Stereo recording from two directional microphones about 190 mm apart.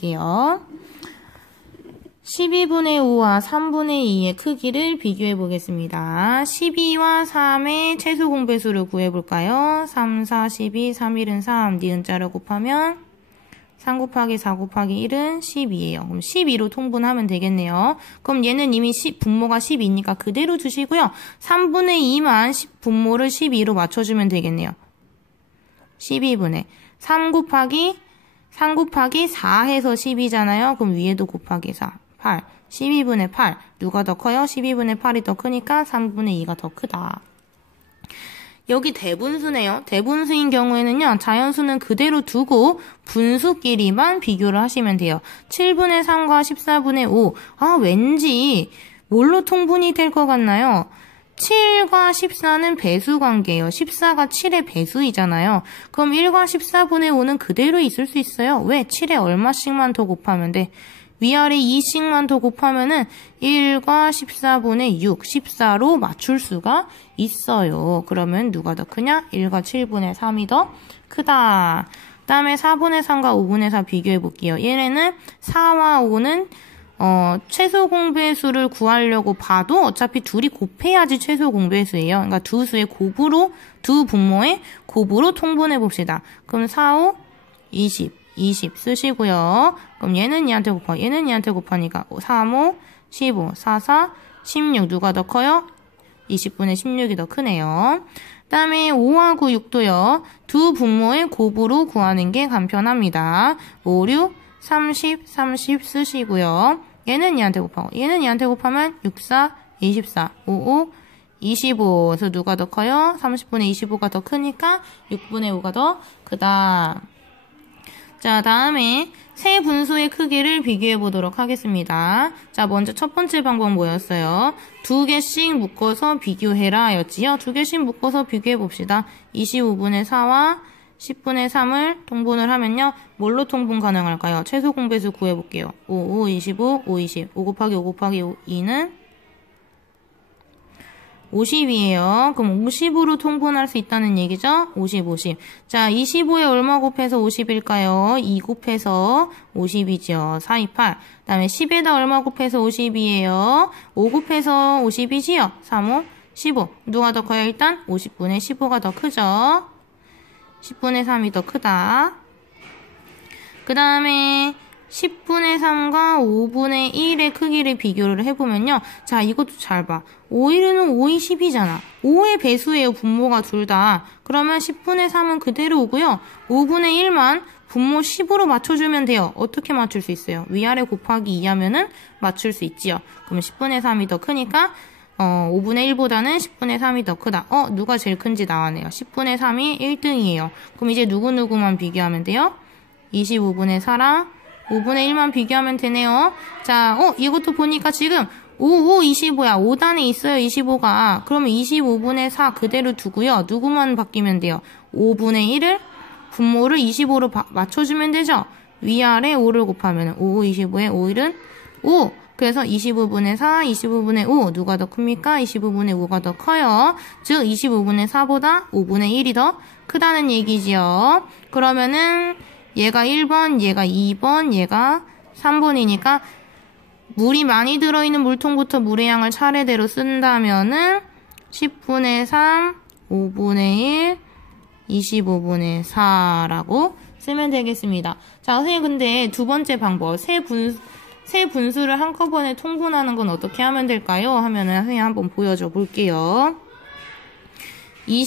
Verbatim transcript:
볼게요. 십이분의 오와 삼분의 이의 크기를 비교해 보겠습니다. 십이와 삼의 최소 공배수를 구해볼까요? 삼, 사, 십이, 삼, 일은 삼, 니은자를 곱하면 삼 곱하기 사 곱하기 일은 십이에요. 그럼 십이로 통분하면 되겠네요. 그럼 얘는 이미 십, 분모가 십이니까 그대로 주시고요. 삼분의 이만 분모를 십이로 맞춰주면 되겠네요. 십이분의 삼 곱하기 삼 곱하기 사 해서 십이잖아요. 그럼 위에도 곱하기 사. 팔. 십이분의 팔. 누가 더 커요? 십이분의 팔이 더 크니까 삼분의 이가 더 크다. 여기 대분수네요. 대분수인 경우에는요. 자연수는 그대로 두고 분수끼리만 비교를 하시면 돼요. 칠분의 삼과 십사분의 오. 아, 왠지 뭘로 통분이 될 것 같나요? 칠과 십사는 배수관계예요. 십사가 칠의 배수이잖아요. 그럼 일과 십사분의 오는 그대로 있을 수 있어요. 왜? 칠에 얼마씩만 더 곱하면 돼? 위아래 이씩만 더 곱하면은 일과 십사분의 육, 십사로 맞출 수가 있어요. 그러면 누가 더 크냐? 일과 칠분의 삼이 더 크다. 그 다음에 사분의 삼과 오분의 사 비교해 볼게요. 얘네는 사와 오는 어, 최소 공배수를 구하려고 봐도 어차피 둘이 곱해야지 최소 공배수예요. 그러니까 두 수의 곱으로, 두 분모의 곱으로 통분해 봅시다. 그럼 사, 오, 이십, 이십 쓰시고요. 그럼 얘는 얘한테 곱하, 얘는 얘한테 곱하니까 삼, 오, 십오, 사, 사, 십육 누가 더 커요? 이십분의 십육이 더 크네요. 그 다음에 오하고 육도요. 두 분모의 곱으로 구하는 게 간편합니다. 오, 육, 삼십, 삼십 쓰시고요. 얘는 얘한테 곱하고 얘는 얘한테 곱하면 육, 사, 이십사, 오, 오, 이십오. 그래서 누가 더 커요? 삼십분의 이십오가 더 크니까 육분의 오가 더 크다. 자, 다음에 세 분수의 크기를 비교해 보도록 하겠습니다. 자, 먼저 첫 번째 방법 뭐였어요? 두 개씩 묶어서 비교해라 였지요? 두 개씩 묶어서 비교해 봅시다. 이십오분의 사와 십분의 삼을 통분을 하면요. 뭘로 통분 가능할까요? 최소 공배수 구해볼게요. 오, 오, 이십오, 오, 이십. 오 곱하기 오 곱하기 이는 오십이에요. 그럼 오십으로 통분할 수 있다는 얘기죠? 오십, 오십. 자, 이십오에 얼마 곱해서 오십일까요? 이 곱해서 오십이죠. 사, 이, 팔. 그 다음에 십에다 얼마 곱해서 오십이에요? 오 곱해서 오십이지요? 삼, 오, 십오. 누가 더 커요? 일단 오십분의 십오가 더 크죠? 십분의 삼이 더 크다. 그 다음에 십분의 삼과 오분의 일의 크기를 비교를 해보면요. 자, 이것도 잘 봐. 오, 일은 오이 십이잖아. 오의 배수예요. 분모가 둘 다. 그러면 십분의 삼은 그대로 오고요. 오분의 일만 분모 십으로 맞춰주면 돼요. 어떻게 맞출 수 있어요? 위아래 곱하기 이 하면은 맞출 수 있지요. 그러면 십분의 삼이 더 크니까 어, 오분의 일보다는 십분의 삼이 더 크다. 어, 누가 제일 큰지 나왔네요. 십분의 삼이 일 등이에요. 그럼 이제 누구누구만 비교하면 돼요? 이십오분의 사랑 오분의 일만 비교하면 되네요. 자, 어, 이것도 보니까 지금 오, 오, 이십오야. 오 단에 있어요, 이십오가. 그러면 이십오분의 사 그대로 두고요. 누구만 바뀌면 돼요? 오분의 일을 분모를 이십오로 바, 맞춰주면 되죠? 위아래 오를 곱하면 오, 오, 이십오에 오, 일은 오. 그래서 이십오분의 사, 이십오분의 오. 누가 더 큽니까? 이십오분의 오가 더 커요. 즉, 이십오분의 사보다 오분의 일이 더 크다는 얘기지요. 그러면은 얘가 일 번, 얘가 이 번, 얘가 삼 번이니까 물이 많이 들어있는 물통부터 물의 양을 차례대로 쓴다면은 십분의 삼, 오분의 일, 이십오분의 사라고 쓰면 되겠습니다. 자, 선생님 근데 두 번째 방법, 세 분, 세 분수를 한꺼번에 통분하는 건 어떻게 하면 될까요? 하면은 선생님 한번 보여줘 볼게요.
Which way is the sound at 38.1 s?
55° left (ahead or behind).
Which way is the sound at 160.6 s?
50° left (ahead or behind).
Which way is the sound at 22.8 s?
50° left (ahead or behind).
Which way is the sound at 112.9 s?
55° left (ahead or behind).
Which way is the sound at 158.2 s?
50° left (ahead or behind).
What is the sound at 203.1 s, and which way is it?
A child's voice, 55° left (ahead or behind).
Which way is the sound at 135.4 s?
45° left (ahead or behind).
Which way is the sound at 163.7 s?
50° left (ahead or behind).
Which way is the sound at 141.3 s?
45° left (ahead or behind).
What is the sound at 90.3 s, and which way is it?
Speech, 50° left (ahead or behind).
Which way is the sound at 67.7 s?
45° left (ahead or behind).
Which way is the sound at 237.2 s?
30° left (ahead or behind).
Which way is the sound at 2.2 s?
30° left (ahead or behind).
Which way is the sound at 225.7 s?
55° left (ahead or behind).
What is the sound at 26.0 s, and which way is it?
A woman's voice, 50° left (ahead or behind).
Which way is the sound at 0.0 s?
25° left (ahead or behind).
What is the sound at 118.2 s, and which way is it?
A woman's voice, 45° left (ahead or behind).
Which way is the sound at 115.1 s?
25° left (ahead or behind).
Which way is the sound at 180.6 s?
50° left (ahead or behind).